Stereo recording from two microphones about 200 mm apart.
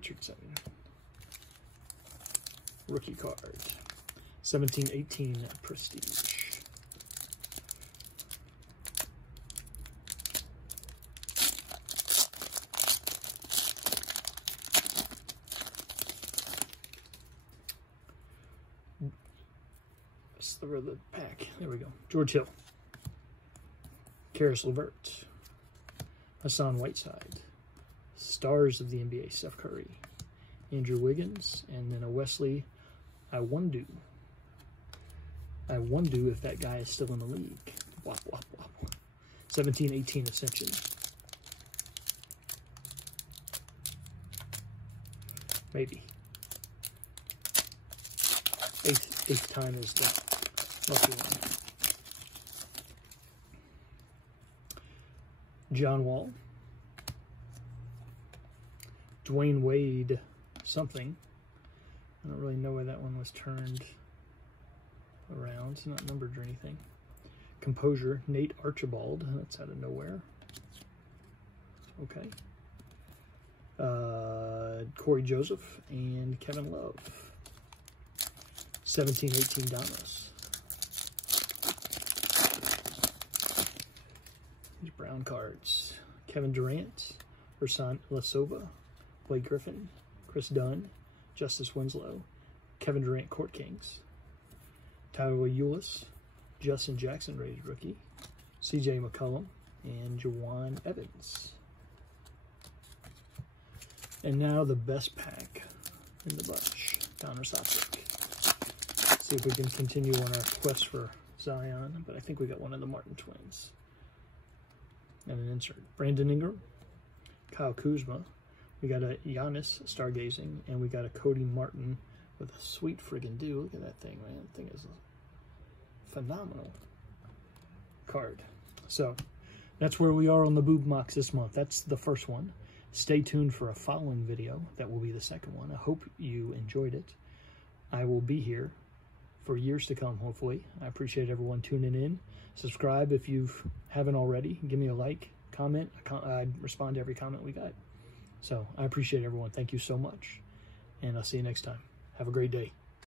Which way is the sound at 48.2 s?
15° right (ahead or behind).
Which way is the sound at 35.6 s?
50° right (ahead or behind).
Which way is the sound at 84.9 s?
35° right (ahead or behind).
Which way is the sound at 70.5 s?
25° right (ahead or behind).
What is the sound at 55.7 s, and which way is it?
Speech, 40° right (ahead or behind).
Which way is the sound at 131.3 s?
45° right (ahead or behind).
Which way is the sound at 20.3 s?
45° right (ahead or behind).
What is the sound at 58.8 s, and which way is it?
Speech, 40° right (ahead or behind).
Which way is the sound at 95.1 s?
40° right (ahead or behind).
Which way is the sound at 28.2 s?
40° right (ahead or behind).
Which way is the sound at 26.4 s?
40° right (ahead or behind).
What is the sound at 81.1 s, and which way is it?
Crumpling, 20° right (ahead or behind).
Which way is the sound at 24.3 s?
40° right (ahead or behind).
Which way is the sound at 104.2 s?
35° right (ahead or behind).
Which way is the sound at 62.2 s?
40° right (ahead or behind).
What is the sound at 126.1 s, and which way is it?
Speech, 40° right (ahead or behind).